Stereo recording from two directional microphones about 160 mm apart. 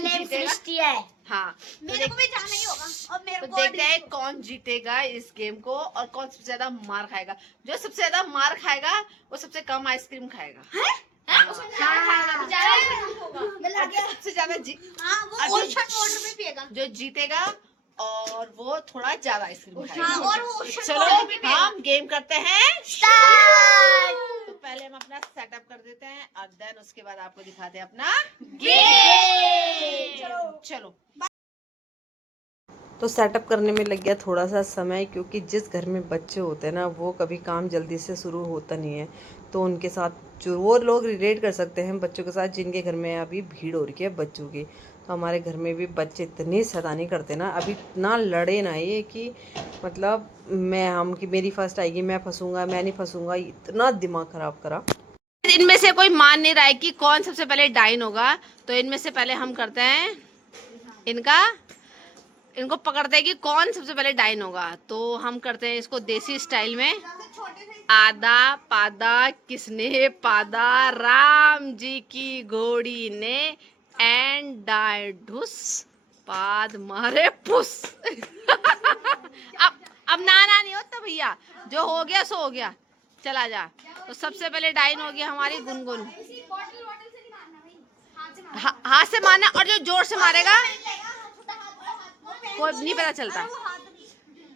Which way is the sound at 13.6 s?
65° left (ahead or behind).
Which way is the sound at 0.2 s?
10° right (ahead or behind).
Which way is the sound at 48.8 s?
40° left (ahead or behind).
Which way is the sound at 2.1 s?
20° left (ahead or behind).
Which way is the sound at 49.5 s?
10° right (ahead or behind).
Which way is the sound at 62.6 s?
10° left (ahead or behind).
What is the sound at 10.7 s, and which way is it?
Speech, 10° left (ahead or behind).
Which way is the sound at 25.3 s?
10° right (ahead or behind).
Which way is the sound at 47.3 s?
10° right (ahead or behind).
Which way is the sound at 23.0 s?
20° left (ahead or behind).